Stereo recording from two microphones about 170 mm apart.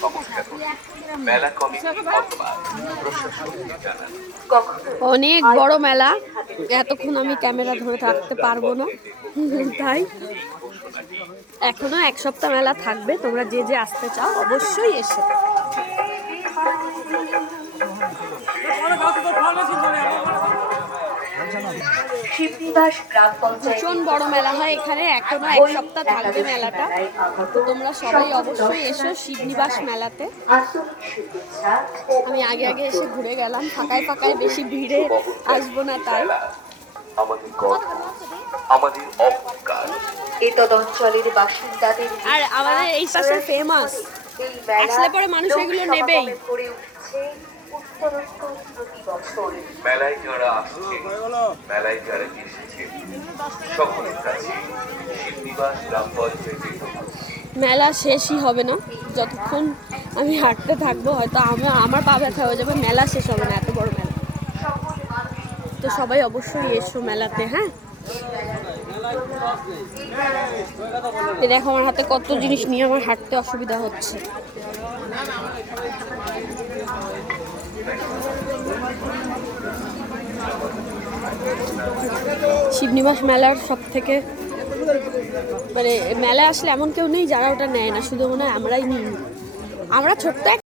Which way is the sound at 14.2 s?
Centre (ahead or behind).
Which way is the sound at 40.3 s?
40° right (ahead or behind).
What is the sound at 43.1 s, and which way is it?
A woman's voice, 15° right (ahead or behind).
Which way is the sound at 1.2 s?
20° right (ahead or behind).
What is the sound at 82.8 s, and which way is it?
A woman's voice, 25° right (ahead or behind).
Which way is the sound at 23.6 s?
20° right (ahead or behind).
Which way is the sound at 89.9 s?
25° right (ahead or behind).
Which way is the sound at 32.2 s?
20° right (ahead or behind).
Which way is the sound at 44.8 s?
35° right (ahead or behind).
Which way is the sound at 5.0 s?
20° right (ahead or behind).